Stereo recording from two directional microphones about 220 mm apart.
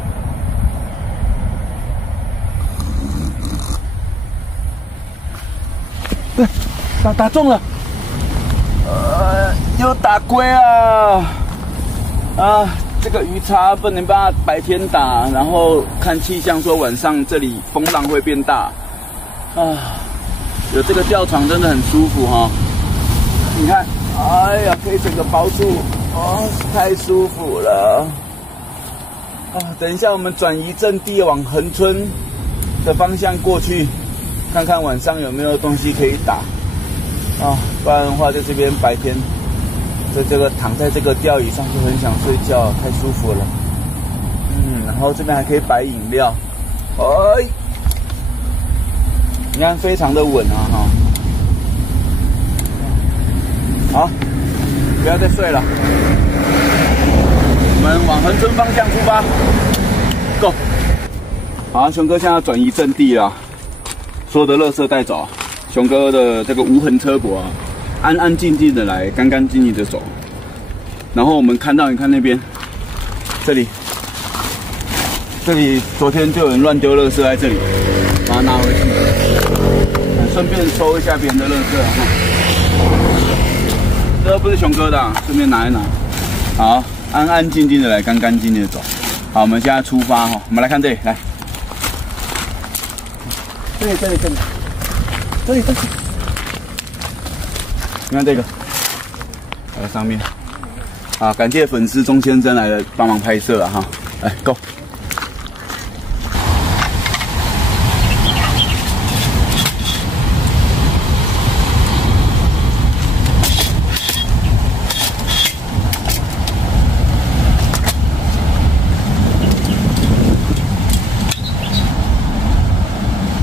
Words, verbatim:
打打中了，呃，又打龟啊！啊，这个鱼叉不能把它白天打，然后看气象说晚上这里风浪会变大，啊，有这个吊床真的很舒服哈、哦。你看，哎呀，可以整个包住，哦，太舒服了。啊，等一下我们转移阵地往恒春的方向过去。 看看晚上有没有东西可以打啊，不然的话在这边白天在这个躺在这个吊椅上就很想睡觉，太舒服了。嗯，然后这边还可以摆饮料，哎，你看非常的稳啊哈。好，不要再睡了，我们往恒春方向出发 ，Go！ 好，熊哥现在要转移阵地了。 所有的垃圾带走，熊哥的这个无痕车博啊，安安静静的来，干干净净的走。然后我们看到，你看那边，这里，这里昨天就有人乱丢垃圾在这里，把它拿回去，顺便收一下别人的垃圾哈。这不是熊哥的、啊，顺便拿一拿。好，安安静静的来，干干净净的走。好，我们现在出发哈，我们来看这里，来。 这里这里这里，这里这里，你看这个，在上面。好，感谢粉丝钟先生来了帮忙拍摄啊哈，来 ，Go。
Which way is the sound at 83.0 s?
25° left (ahead or behind).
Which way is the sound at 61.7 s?
15° right (ahead or behind).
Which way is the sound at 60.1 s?
5° left (ahead or behind).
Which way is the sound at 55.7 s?
55° left (ahead or behind).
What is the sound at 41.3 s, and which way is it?
Speech, 10° left (ahead or behind).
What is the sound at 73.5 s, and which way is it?
Speech, 15° left (ahead or behind).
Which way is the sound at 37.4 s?
15° left (ahead or behind).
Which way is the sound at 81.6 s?
40° right (ahead or behind).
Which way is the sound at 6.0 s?
Centre (ahead or behind).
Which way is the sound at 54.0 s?
10° left (ahead or behind).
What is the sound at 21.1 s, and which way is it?
Speech, 5° left (ahead or behind).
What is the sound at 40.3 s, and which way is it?
Speech, 15° left (ahead or behind).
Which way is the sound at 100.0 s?
5° right (ahead or behind).